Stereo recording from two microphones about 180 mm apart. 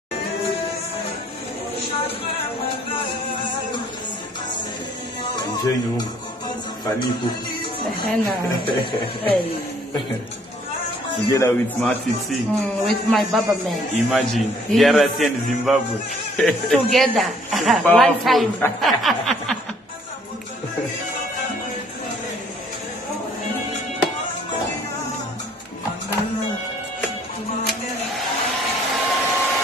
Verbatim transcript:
Senyum, Faniku. Hey. Together with Marty T. Mm, with my Baba man. Imagine, D R C and Zimbabwe. Together. One time.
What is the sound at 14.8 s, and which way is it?
Speech, centre (ahead or behind).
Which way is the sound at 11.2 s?
15° left (ahead or behind).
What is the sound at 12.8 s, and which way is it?
A man's voice, centre (ahead or behind).